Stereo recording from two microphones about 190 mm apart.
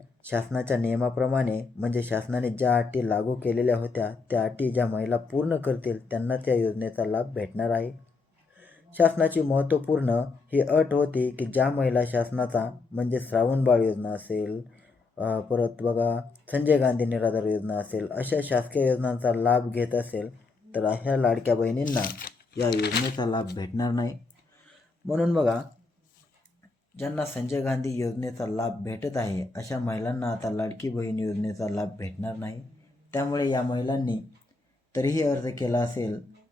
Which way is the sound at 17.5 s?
10° left (ahead or behind).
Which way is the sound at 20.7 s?
5° right (ahead or behind).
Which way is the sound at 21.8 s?
50° left (ahead or behind).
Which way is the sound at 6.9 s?
10° left (ahead or behind).